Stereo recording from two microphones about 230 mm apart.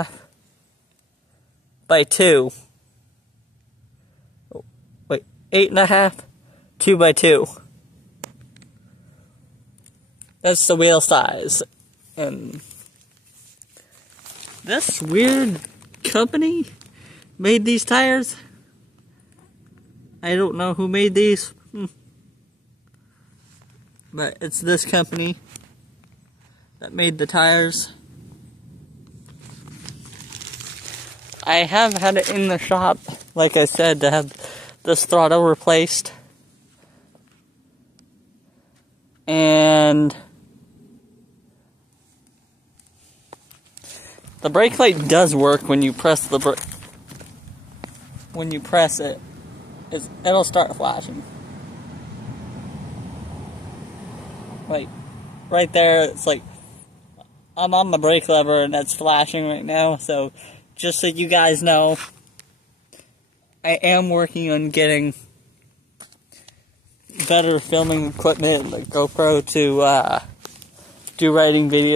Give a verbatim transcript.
by two. Wait, eight and a half, two by two. That's the wheel size. And this weird company made these tires. I don't know who made these. Hmm. But it's this company that made the tires. I have had it in the shop, like I said, to have this throttle replaced. And the brake light does work when you press the brake. When you press it, it's, it'll start flashing. Like, right there, it's like, I'm on the brake lever and it's flashing right now, so just so you guys know, I am working on getting better filming equipment like GoPro to uh, do writing videos.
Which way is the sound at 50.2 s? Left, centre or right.
Left.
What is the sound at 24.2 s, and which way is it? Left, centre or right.
Speech, left.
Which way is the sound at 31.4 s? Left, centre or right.
Centre.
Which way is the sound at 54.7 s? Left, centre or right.
Left.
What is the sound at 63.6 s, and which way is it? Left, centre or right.
Speech, left.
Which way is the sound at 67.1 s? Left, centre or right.
Left.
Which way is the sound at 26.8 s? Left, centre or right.
Centre.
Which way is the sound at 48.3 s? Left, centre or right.
Centre.